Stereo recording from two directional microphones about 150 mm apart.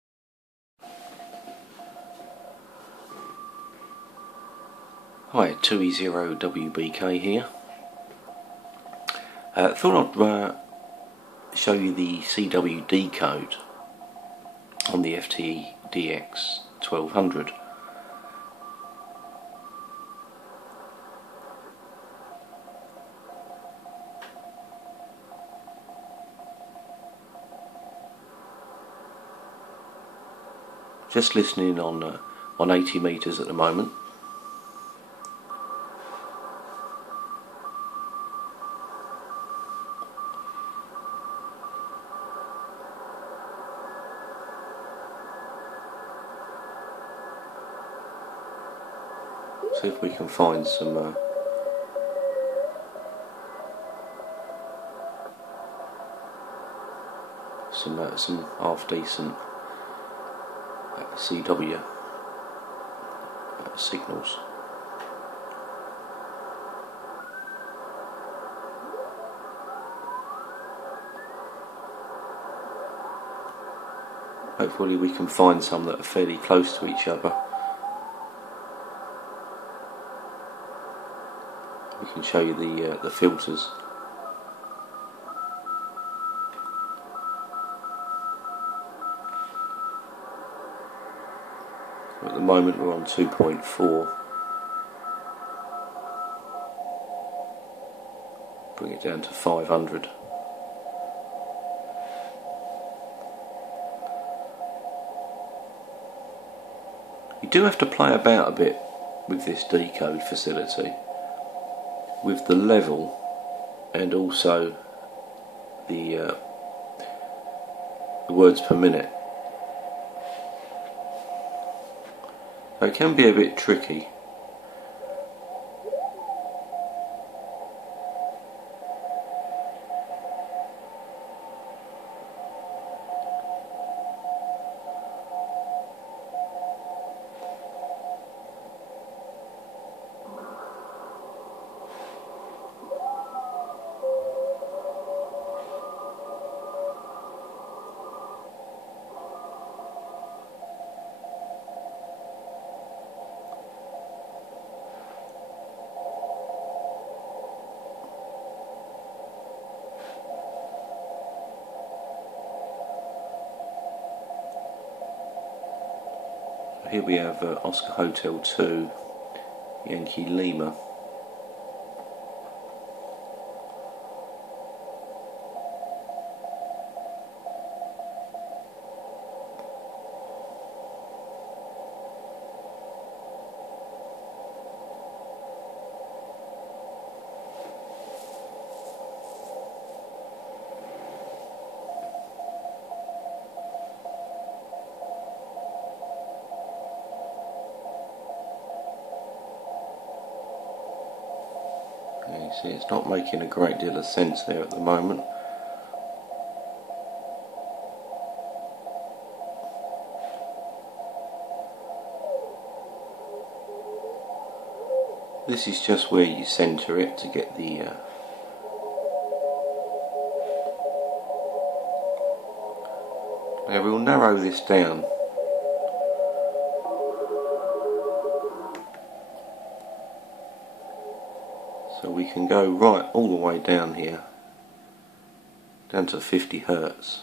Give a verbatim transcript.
Hi, two E zero W B K here. Uh, thought I'd uh, show you the C W D code on the F T E D X twelve hundred. Just listening on uh, on eighty meters at the moment. See if we can find some uh, some uh, some half decent uh, C W uh, signals. Hopefully we can find some that are fairly close to each other. We can show you the uh, the filters. At the moment we're on two point four. Bring it down to five hundred. You do have to play about a bit with this decode facility, with the level and also the, uh, the words per minute. So it can be a bit tricky. Here we have uh, Oscar Hotel two, Yankee Lima. You see, it's not making a great deal of sense there at the moment. This is just where you centre it to get the uh, now we'll narrow this down. So we can go right all the way down here, down to fifty hertz.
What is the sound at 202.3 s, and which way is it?
Speech, 25° right (ahead or behind).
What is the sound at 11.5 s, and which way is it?
Speech, 20° right (ahead or behind).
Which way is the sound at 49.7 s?
20° right (ahead or behind).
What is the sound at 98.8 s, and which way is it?
Speech, 20° right (ahead or behind).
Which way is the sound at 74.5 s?
25° right (ahead or behind).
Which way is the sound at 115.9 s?
20° right (ahead or behind).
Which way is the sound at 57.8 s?
25° right (ahead or behind).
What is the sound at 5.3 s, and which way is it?
Speech, 5° right (ahead or behind).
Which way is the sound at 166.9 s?
20° right (ahead or behind).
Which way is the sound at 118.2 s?
30° right (ahead or behind).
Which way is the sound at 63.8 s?
20° right (ahead or behind).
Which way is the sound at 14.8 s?
15° right (ahead or behind).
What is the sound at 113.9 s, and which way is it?
Speech, 25° right (ahead or behind).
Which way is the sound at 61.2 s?
20° right (ahead or behind).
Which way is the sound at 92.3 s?
25° right (ahead or behind).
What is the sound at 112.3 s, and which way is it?
Speech, 25° right (ahead or behind).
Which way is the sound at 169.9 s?
20° right (ahead or behind).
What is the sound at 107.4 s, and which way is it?
Speech, 20° right (ahead or behind).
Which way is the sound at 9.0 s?
10° right (ahead or behind).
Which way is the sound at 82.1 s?
25° right (ahead or behind).